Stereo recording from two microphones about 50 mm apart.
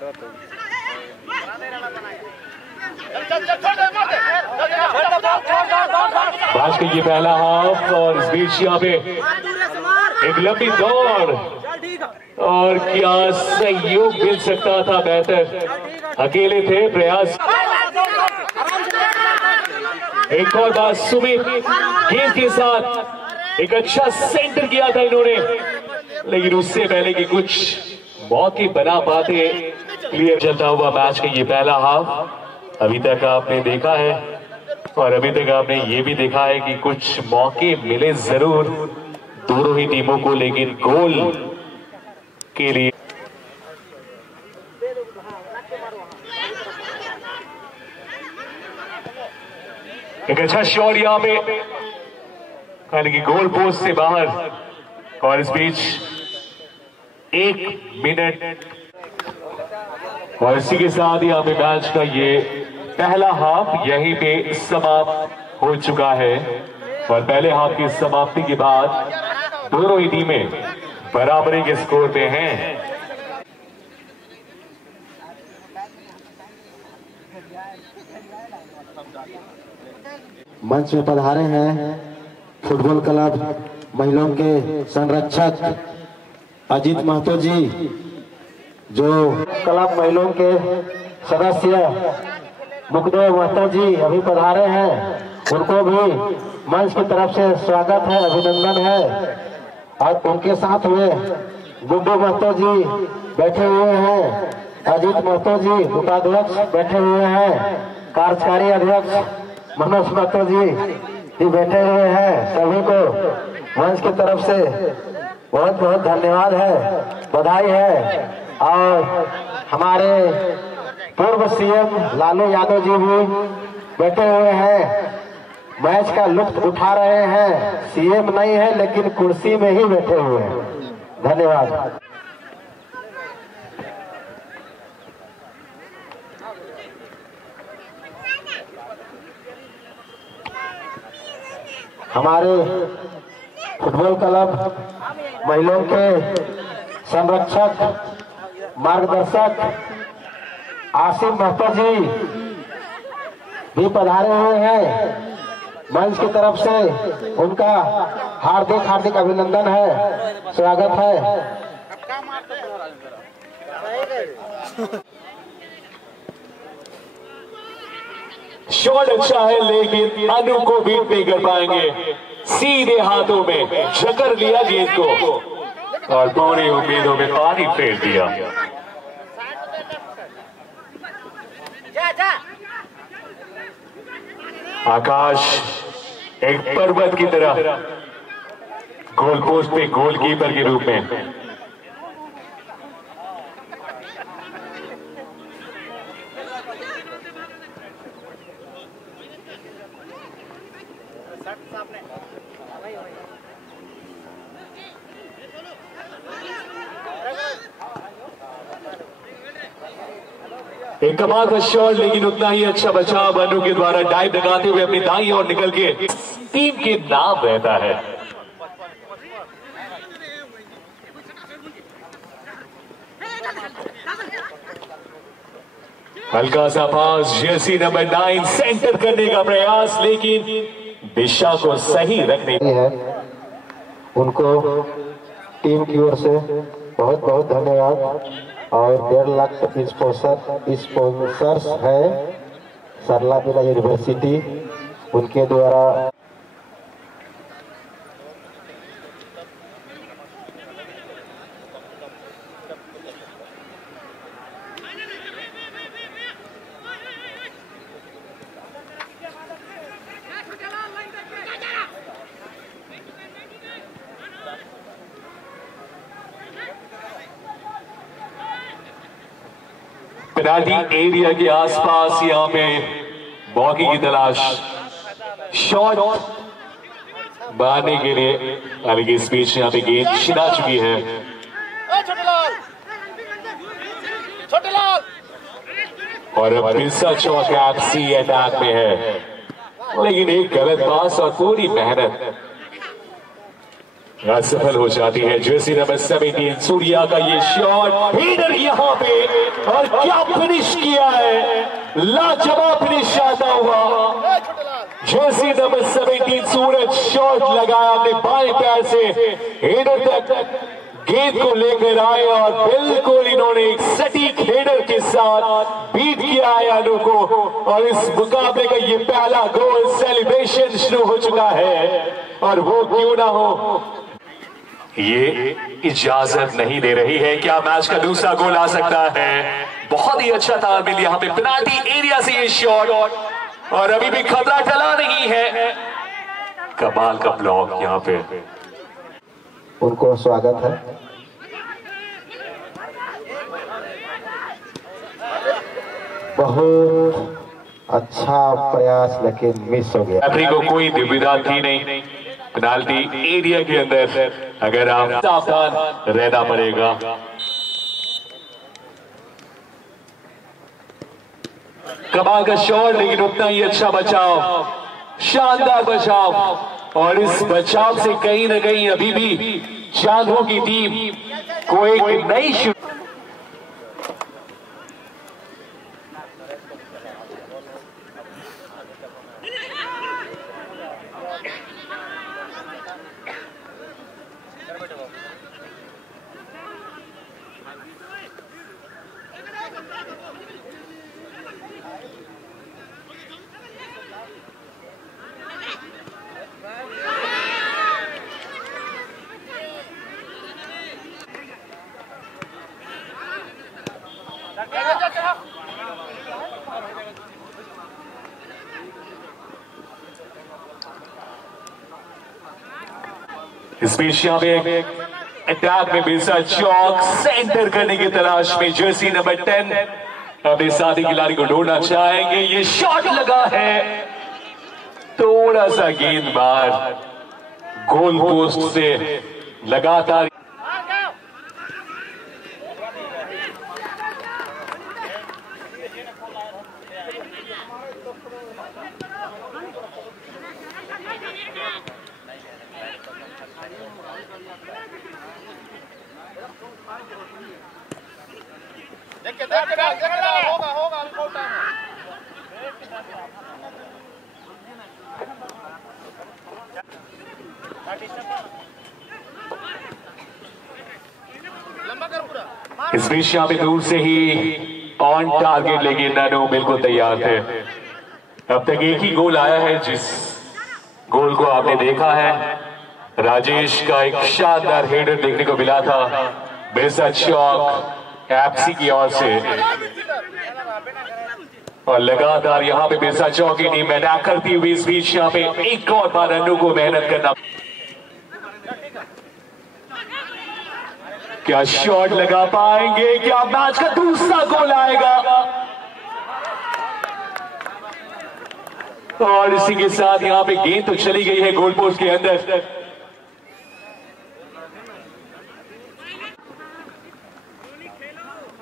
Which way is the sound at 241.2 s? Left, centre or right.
Right.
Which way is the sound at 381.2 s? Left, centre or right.
Centre.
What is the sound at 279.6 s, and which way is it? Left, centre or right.
A man's voice, left.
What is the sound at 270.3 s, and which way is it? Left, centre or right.
A man's voice, centre.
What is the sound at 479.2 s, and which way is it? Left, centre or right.
A man's voice, left.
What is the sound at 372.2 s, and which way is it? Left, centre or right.
A man's voice, right.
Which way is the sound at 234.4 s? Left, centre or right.
Left.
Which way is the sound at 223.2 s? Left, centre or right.
Centre.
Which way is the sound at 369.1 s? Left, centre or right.
Left.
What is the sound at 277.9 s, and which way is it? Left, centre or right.
Speech, left.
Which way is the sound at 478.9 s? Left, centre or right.
Centre.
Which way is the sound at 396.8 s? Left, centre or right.
Centre.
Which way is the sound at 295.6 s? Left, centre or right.
Left.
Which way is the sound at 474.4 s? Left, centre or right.
Centre.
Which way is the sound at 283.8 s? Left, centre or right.
Centre.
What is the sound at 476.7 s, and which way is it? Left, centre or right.
A man's voice, right.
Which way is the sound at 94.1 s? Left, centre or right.
Centre.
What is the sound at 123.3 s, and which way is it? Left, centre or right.
A man's voice, centre.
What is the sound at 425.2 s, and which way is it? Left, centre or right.
A man's voice, centre.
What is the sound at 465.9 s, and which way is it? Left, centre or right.
A man's voice, centre.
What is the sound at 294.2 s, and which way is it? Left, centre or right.
Speech, left.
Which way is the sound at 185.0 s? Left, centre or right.
Left.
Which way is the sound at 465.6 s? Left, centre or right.
Right.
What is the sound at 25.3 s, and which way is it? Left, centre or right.
A man's voice, left.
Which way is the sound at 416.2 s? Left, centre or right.
Right.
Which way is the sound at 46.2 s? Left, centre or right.
Centre.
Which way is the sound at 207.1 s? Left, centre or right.
Centre.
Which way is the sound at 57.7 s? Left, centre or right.
Centre.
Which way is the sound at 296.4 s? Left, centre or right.
Right.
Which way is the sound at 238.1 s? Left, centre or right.
Left.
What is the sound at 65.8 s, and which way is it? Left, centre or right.
A man's voice, centre.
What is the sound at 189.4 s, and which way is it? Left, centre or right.
A man's voice, left.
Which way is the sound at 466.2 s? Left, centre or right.
Centre.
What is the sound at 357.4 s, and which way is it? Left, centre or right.
Fire alarm, centre.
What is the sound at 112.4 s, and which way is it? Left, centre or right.
A man's voice, left.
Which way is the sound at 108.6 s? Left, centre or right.
Left.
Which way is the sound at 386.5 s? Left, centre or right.
Centre.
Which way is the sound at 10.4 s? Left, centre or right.
Centre.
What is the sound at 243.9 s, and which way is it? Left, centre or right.
A man's voice, right.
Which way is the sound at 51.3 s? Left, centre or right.
Centre.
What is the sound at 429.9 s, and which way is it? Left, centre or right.
Speech, centre.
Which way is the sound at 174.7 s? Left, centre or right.
Left.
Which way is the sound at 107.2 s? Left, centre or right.
Left.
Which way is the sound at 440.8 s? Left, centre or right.
Centre.